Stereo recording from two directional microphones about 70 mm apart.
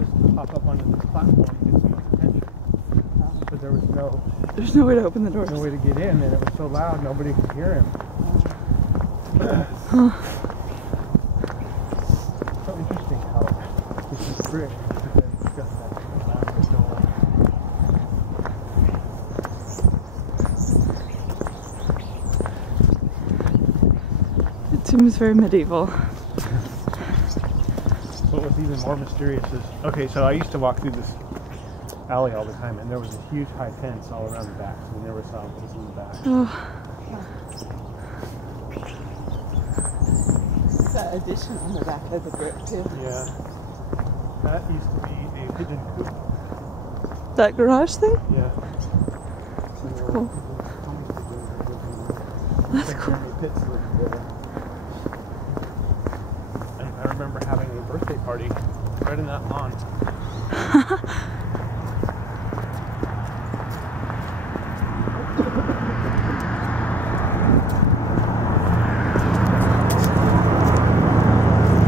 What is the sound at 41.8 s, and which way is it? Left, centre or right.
Speech, right.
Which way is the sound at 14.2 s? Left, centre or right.
Right.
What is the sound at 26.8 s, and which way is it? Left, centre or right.
Clip-clop, centre.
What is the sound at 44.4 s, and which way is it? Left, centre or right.
Speech, right.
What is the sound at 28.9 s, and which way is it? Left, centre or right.
Speech, centre.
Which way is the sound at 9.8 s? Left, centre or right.
Centre.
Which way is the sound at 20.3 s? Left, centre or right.
Right.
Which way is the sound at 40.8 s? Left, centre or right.
Right.